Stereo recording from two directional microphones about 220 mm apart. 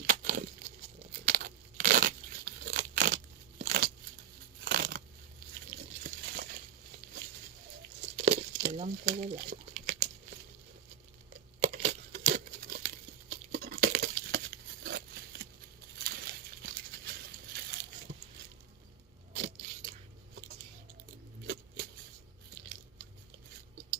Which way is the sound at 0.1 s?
35° right (ahead or behind).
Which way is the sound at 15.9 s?
45° right (ahead or behind).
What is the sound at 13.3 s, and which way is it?
Tearing, 35° right (ahead or behind).